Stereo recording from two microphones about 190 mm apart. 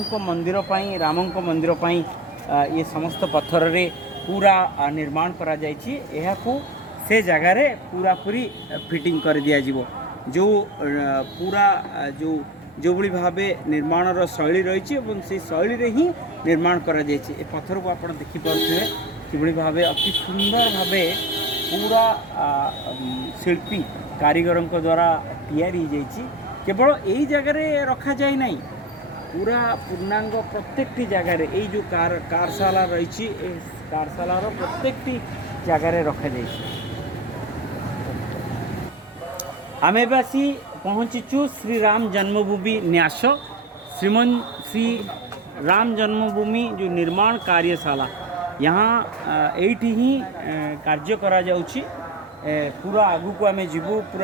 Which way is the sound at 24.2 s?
50° left (ahead or behind).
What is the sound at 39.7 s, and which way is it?
A man's voice, 20° right (ahead or behind).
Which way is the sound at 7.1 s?
45° left (ahead or behind).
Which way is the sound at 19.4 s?
55° left (ahead or behind).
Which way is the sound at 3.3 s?
20° left (ahead or behind).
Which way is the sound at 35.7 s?
15° left (ahead or behind).